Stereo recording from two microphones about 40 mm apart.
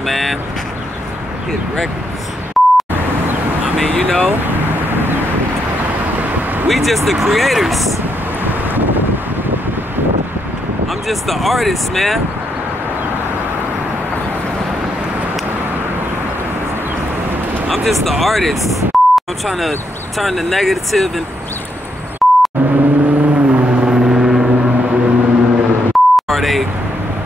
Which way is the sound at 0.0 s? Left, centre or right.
Centre.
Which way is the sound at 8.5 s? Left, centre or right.
Right.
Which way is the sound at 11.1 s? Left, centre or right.
Centre.